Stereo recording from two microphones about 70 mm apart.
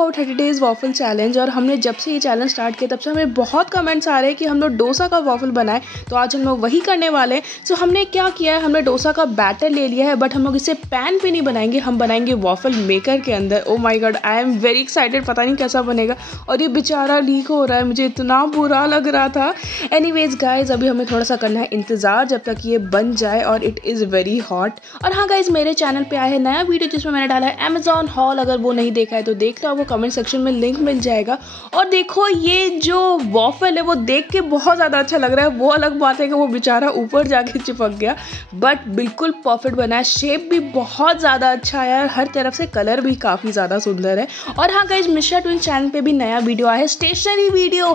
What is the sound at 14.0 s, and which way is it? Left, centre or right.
A woman's voice, left.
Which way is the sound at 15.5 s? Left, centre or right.
Left.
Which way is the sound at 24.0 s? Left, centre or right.
Left.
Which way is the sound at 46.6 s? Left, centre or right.
Left.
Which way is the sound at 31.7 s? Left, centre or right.
Left.